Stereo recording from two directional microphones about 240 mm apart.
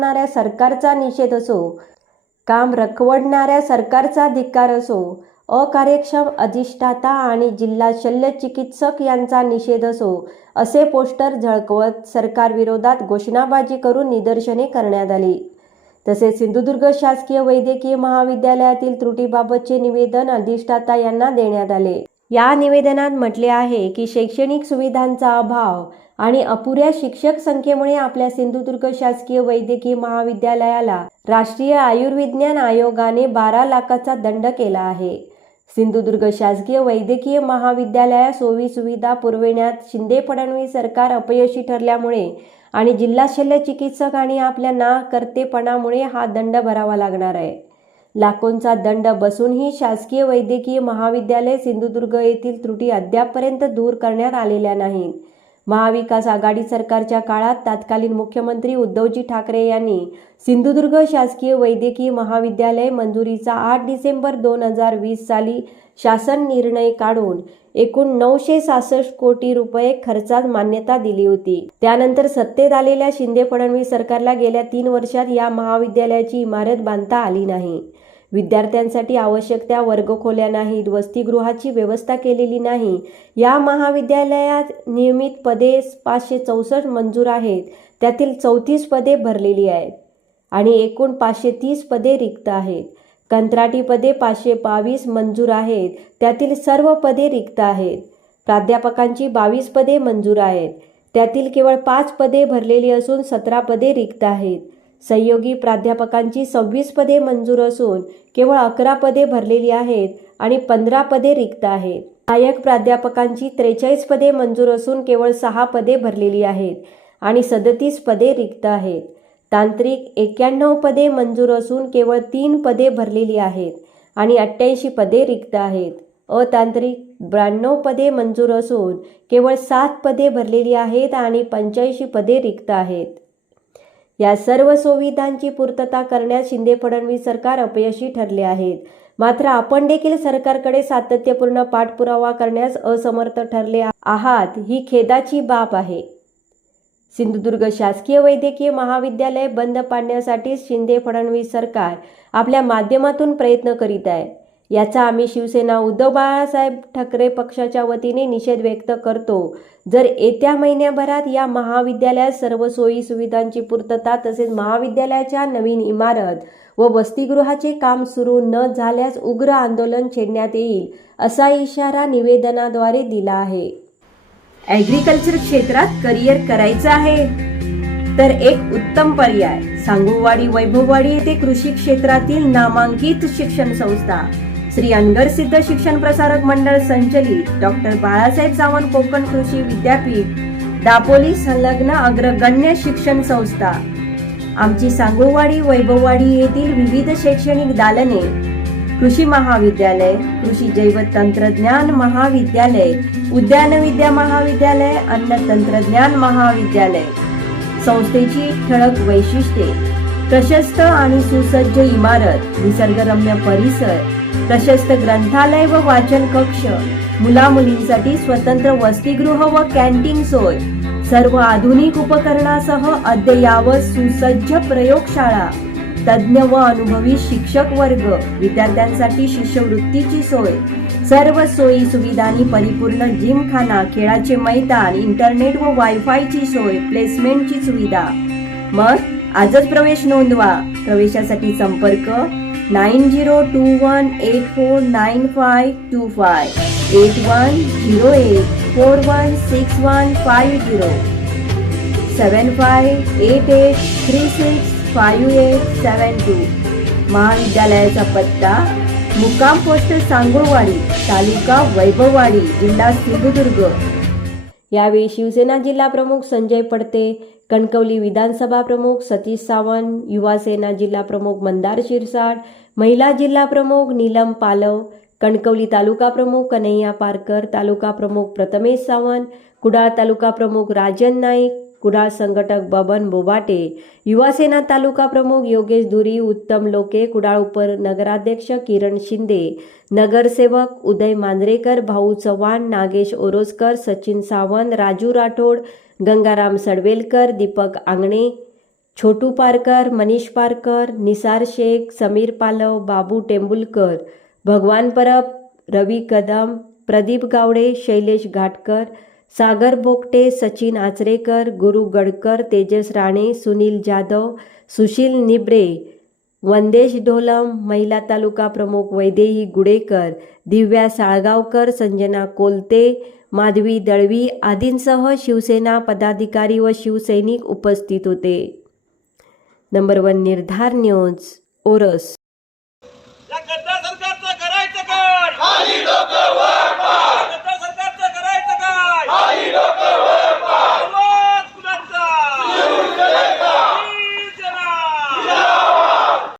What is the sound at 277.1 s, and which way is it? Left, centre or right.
Speech, left.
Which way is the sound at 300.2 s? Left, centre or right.
Left.